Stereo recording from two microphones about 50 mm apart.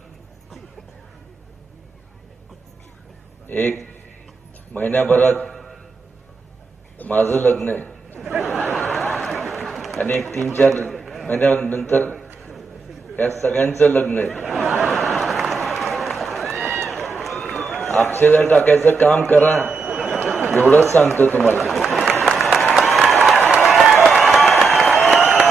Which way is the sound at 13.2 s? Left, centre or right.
Left.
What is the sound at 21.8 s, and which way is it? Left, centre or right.
Applause, centre.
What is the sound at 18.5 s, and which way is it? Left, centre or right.
A man's voice, left.